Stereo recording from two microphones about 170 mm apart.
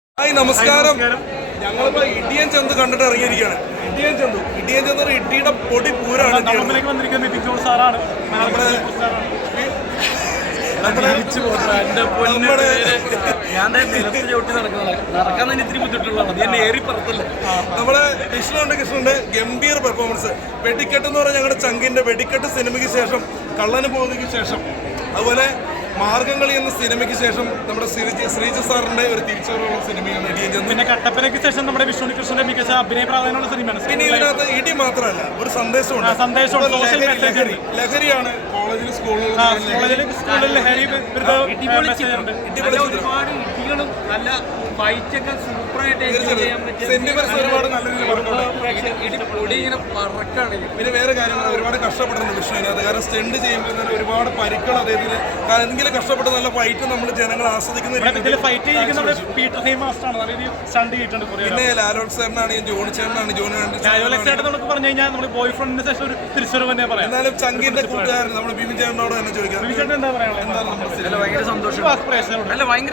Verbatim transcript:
Hi നമസ്കാരം. ഞങ്ങളിപ്പോൾ ഇടിയൻ ചന്തു കണ്ടിട്ട് ഇറങ്ങിയിരിക്കുകയാണ്. ഇടിയൻ ചന്തു ഇടിയൻ ചന്തു ഇടിയുടെ പൊടി പൂരാണ്. നമ്മുടെ കൃഷ്ണുണ്ട് കൃഷ്ണന്റെ ഗംഭീർ പെർഫോമൻസ്. വെടിക്കെട്ട് എന്ന് പറഞ്ഞാൽ ഞങ്ങളുടെ ചങ്കിന്റെ വെടിക്കെട്ട് സിനിമയ്ക്ക് ശേഷം, കള്ളന് പോകുന്നതിന് ശേഷം, അതുപോലെ മാർഗംകളി എന്ന സിനിമയ്ക്ക് ശേഷം നമ്മുടെ ശ്രീജു സാറിന്റെ ഒരു തിരിച്ചുവരവുള്ള സിനിമയാണ് ഇടിയൻ ചന്തു. പിന്നെ കട്ടപ്പനയ്ക്ക് ശേഷം നമ്മുടെ വിഷ്ണു കൃഷ്ണന്റെ മികച്ച അഭിനയ പ്രാധാന്യമുള്ള സിനിമയാണ്. പിന്നെ ഇതിനകത്ത് ഇടി മാത്രമല്ല, ഒരു സന്ദേശമുണ്ട്. സന്ദേശം ലഹരിയാണ് കോളേജിൽ സ്കൂളുകളിൽ സ്കൂളിൽ ലഹരി ഒരുപാട് ഇടികളും നല്ല ഫൈറ്റൊക്കെ സൂപ്പറായിട്ട് സെന്റിമെന്റ്സ് ഒരുപാട് നല്ല രീതിയിൽ പൊടി ഇങ്ങനെ പറക്കാണ്. പിന്നെ വേറെ കാര്യങ്ങൾ ഒരുപാട് കഷ്ടപ്പെടുന്നുണ്ട് വിഷ്ണുവിനകത്ത്. കാരണം സ്റ്റണ്ട് ചെയ്യുമ്പോൾ തന്നെ ഒരുപാട് പരിക്കുകൾ അദ്ദേഹത്തിന്. കാരണം എന്തെങ്കിലും കഷ്ടപ്പെട്ട് നല്ല ഫൈറ്റ് നമ്മൾ ജനങ്ങൾ ആസ്വദിക്കുന്ന. പിന്നെ ലാലോട്ട് ചേട്ടനാണെങ്കിൽ ജോണി ചേട്ടനാണ് ജോണി പറഞ്ഞു കഴിഞ്ഞാൽ നമ്മൾ ബോയ് ഫ്രണ്ടിന് ശേഷം ഒരു തിരിച്ചറിവ് തന്നെ പറയാം. എന്നാലും ചങ്കിന്റെ കൂട്ടുകാരൻ നമ്മൾ ബിബിൻ ചേട്ടനോട് തന്നെ ചോദിക്കാം. ഭയങ്കര സന്തോഷം.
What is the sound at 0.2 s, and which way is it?
Speech, 15° left (ahead or behind).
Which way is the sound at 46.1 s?
10° left (ahead or behind).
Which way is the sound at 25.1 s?
10° left (ahead or behind).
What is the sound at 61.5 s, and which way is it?
A man's voice, 10° left (ahead or behind).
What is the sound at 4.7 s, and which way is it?
Speech, 15° left (ahead or behind).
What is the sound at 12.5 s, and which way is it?
Speech, 15° left (ahead or behind).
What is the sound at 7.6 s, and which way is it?
A man's voice, 25° right (ahead or behind).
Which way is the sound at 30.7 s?
35° right (ahead or behind).